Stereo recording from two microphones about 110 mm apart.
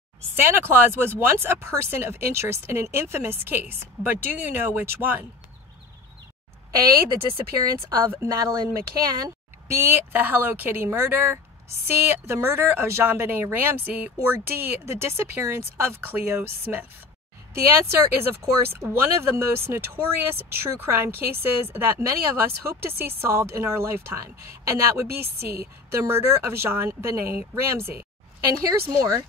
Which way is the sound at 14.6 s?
20° right (ahead or behind).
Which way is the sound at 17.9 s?
25° right (ahead or behind).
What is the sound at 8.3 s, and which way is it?
Speech, 30° right (ahead or behind).